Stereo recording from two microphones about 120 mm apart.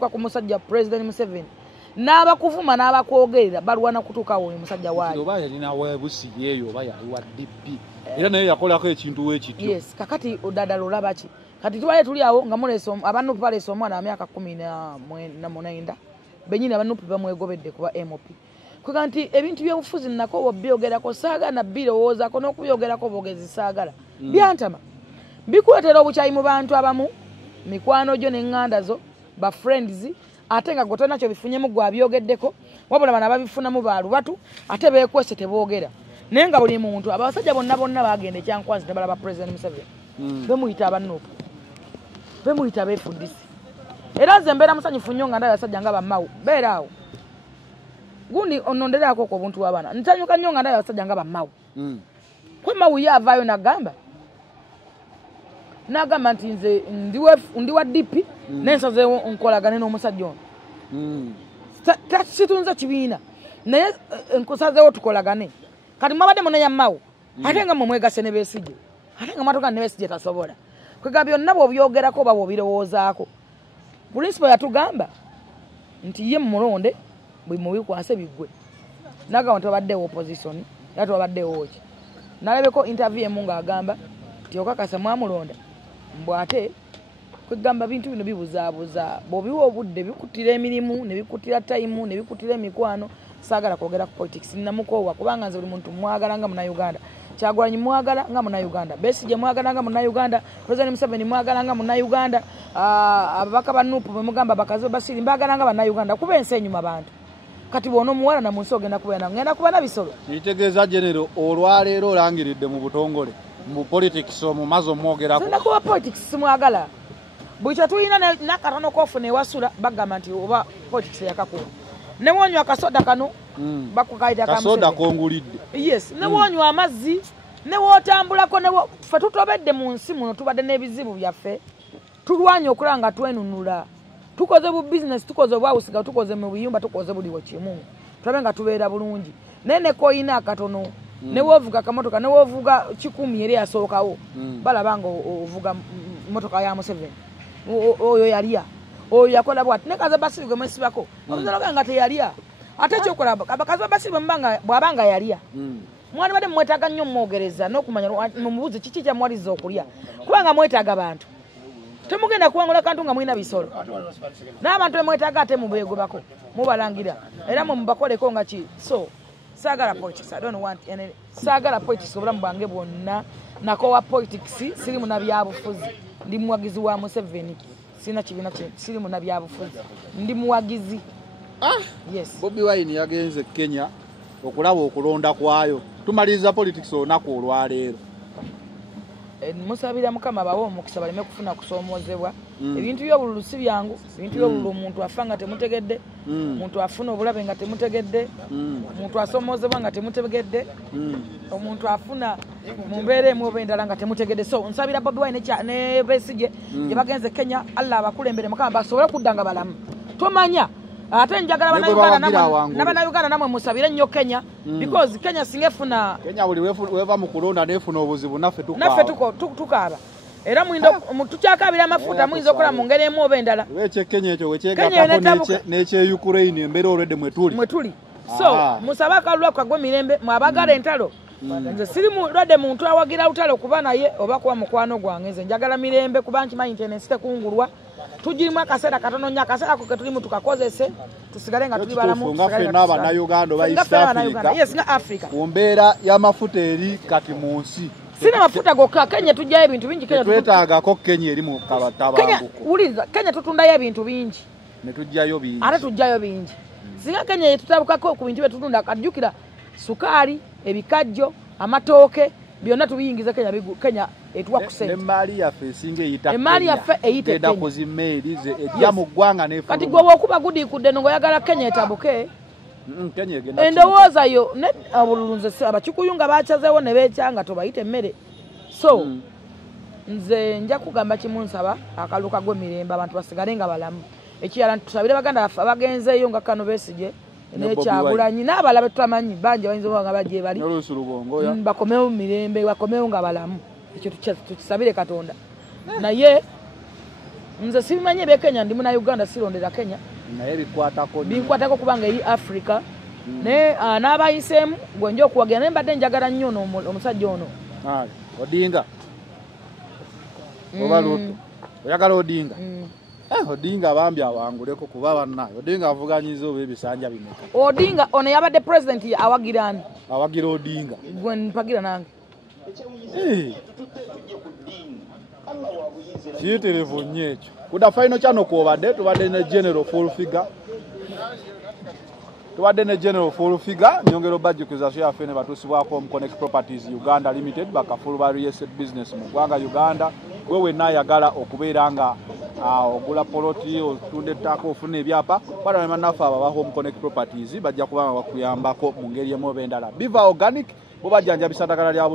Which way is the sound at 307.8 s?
35° right (ahead or behind).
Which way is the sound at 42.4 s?
20° right (ahead or behind).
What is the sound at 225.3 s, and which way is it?
Speech, 40° right (ahead or behind).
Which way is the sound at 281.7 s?
20° right (ahead or behind).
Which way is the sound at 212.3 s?
40° right (ahead or behind).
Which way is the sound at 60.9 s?
35° right (ahead or behind).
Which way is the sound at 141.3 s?
20° right (ahead or behind).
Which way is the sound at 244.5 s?
20° right (ahead or behind).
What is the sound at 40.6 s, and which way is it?
Speech, 5° right (ahead or behind).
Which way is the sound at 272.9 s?
40° right (ahead or behind).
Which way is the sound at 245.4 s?
40° right (ahead or behind).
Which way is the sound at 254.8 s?
40° right (ahead or behind).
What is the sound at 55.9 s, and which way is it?
A man's voice, 15° right (ahead or behind).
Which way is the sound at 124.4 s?
40° right (ahead or behind).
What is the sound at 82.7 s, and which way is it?
Speech, 20° right (ahead or behind).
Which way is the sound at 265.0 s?
40° right (ahead or behind).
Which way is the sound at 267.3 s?
45° right (ahead or behind).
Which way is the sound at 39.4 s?
25° right (ahead or behind).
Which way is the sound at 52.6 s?
15° right (ahead or behind).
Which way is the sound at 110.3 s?
40° right (ahead or behind).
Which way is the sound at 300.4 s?
40° right (ahead or behind).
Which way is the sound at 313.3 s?
40° right (ahead or behind).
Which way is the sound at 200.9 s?
40° right (ahead or behind).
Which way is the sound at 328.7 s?
40° right (ahead or behind).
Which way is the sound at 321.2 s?
20° right (ahead or behind).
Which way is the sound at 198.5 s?
40° right (ahead or behind).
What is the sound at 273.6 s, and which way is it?
A woman's voice, 15° right (ahead or behind).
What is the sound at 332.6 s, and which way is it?
Speech, 40° right (ahead or behind).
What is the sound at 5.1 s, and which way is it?
A man's voice, 55° right (ahead or behind).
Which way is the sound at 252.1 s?
20° right (ahead or behind).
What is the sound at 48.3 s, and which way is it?
A man's voice, 20° right (ahead or behind).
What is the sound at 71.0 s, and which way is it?
Speech, 15° right (ahead or behind).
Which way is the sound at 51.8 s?
40° right (ahead or behind).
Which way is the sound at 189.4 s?
25° right (ahead or behind).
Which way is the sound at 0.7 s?
15° right (ahead or behind).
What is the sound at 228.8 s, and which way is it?
Speech, 20° right (ahead or behind).